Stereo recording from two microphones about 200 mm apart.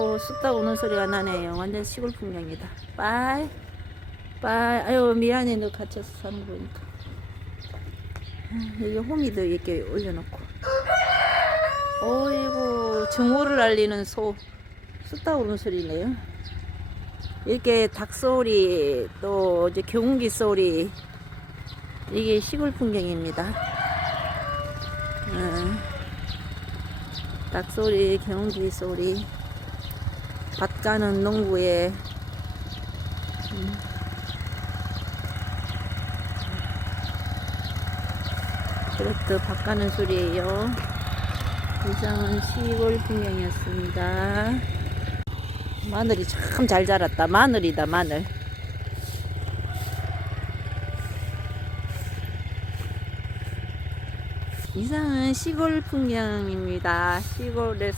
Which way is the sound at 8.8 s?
20° right (ahead or behind).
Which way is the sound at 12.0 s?
5° right (ahead or behind).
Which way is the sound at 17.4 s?
15° right (ahead or behind).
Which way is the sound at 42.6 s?
35° right (ahead or behind).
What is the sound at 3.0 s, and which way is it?
Speech, 10° right (ahead or behind).